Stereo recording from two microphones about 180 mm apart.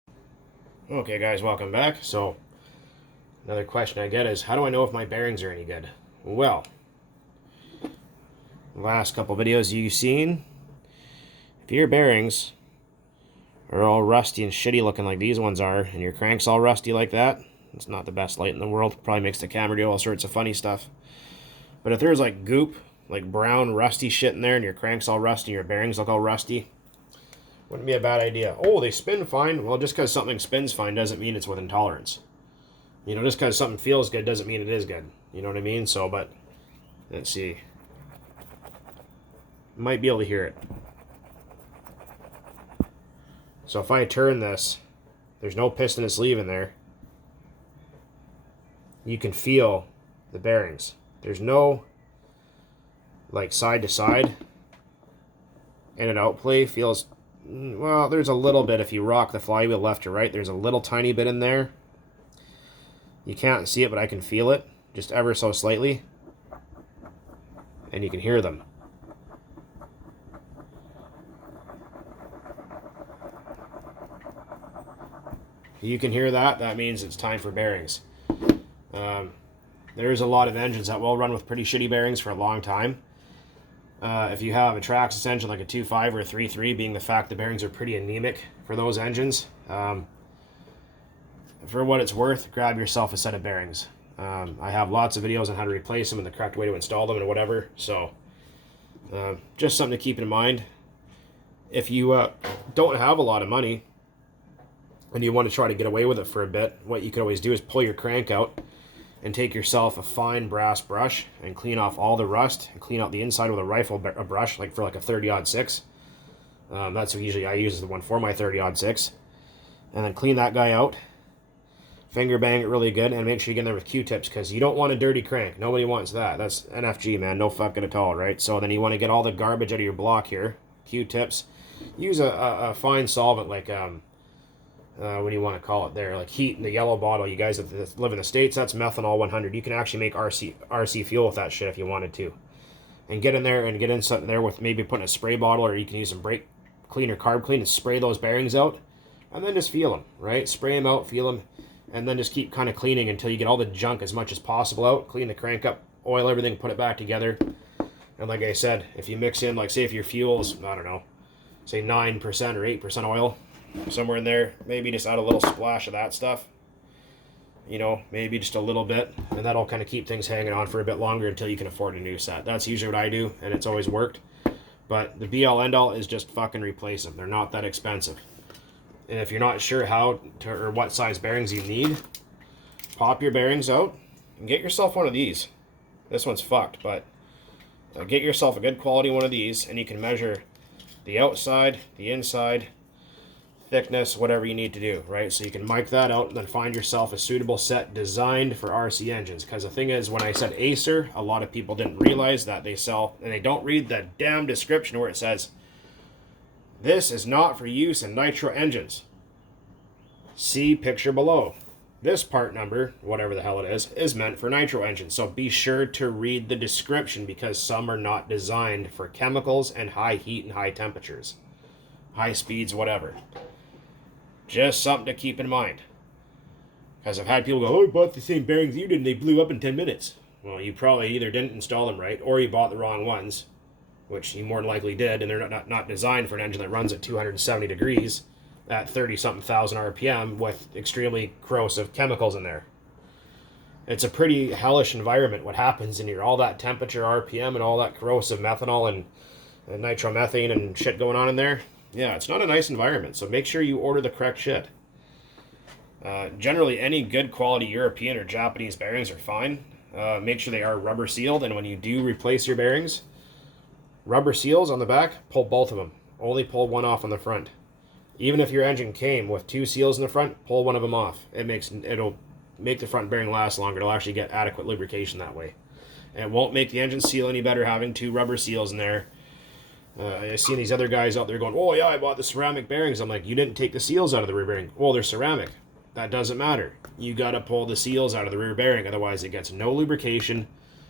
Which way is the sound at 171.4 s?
35° right (ahead or behind).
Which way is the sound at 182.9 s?
30° right (ahead or behind).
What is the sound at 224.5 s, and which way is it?
Speech, 35° right (ahead or behind).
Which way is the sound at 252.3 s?
50° right (ahead or behind).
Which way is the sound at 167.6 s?
45° right (ahead or behind).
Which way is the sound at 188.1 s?
45° right (ahead or behind).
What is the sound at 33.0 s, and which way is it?
Speech, 30° right (ahead or behind).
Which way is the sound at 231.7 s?
45° right (ahead or behind).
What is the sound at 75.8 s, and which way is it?
Speech, 30° right (ahead or behind).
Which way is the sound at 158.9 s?
40° right (ahead or behind).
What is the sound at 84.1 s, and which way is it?
Speech, 35° right (ahead or behind).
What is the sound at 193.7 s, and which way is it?
Speech, 35° right (ahead or behind).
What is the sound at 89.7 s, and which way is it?
Speech, 20° right (ahead or behind).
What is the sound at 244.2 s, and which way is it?
Speech, 30° right (ahead or behind).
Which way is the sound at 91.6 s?
35° right (ahead or behind).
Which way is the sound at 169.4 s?
20° right (ahead or behind).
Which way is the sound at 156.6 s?
25° right (ahead or behind).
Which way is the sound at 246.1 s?
25° right (ahead or behind).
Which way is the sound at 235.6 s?
50° right (ahead or behind).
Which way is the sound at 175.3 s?
30° right (ahead or behind).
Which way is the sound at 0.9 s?
50° right (ahead or behind).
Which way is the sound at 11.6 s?
40° right (ahead or behind).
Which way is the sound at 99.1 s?
35° right (ahead or behind).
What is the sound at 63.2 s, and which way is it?
Speech, 20° right (ahead or behind).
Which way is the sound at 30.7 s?
35° right (ahead or behind).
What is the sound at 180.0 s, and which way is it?
Speech, 20° right (ahead or behind).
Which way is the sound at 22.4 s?
45° right (ahead or behind).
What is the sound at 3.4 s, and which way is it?
Speech, 25° right (ahead or behind).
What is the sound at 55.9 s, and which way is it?
Speech, 20° right (ahead or behind).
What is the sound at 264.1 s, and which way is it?
Speech, 30° right (ahead or behind).